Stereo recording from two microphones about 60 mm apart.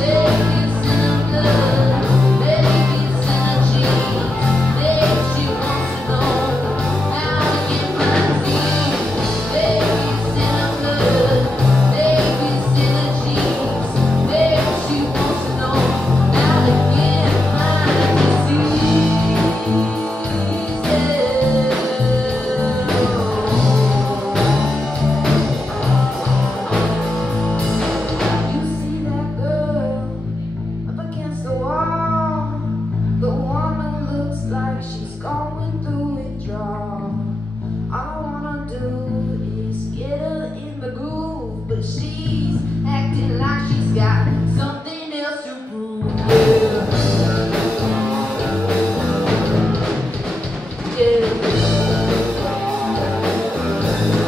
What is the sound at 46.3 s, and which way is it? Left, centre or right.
Music, centre.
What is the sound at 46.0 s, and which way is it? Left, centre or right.
Music, centre.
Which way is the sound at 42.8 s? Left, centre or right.
Left.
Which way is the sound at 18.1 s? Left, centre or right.
Centre.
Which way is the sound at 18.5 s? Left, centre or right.
Centre.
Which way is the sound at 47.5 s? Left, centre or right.
Centre.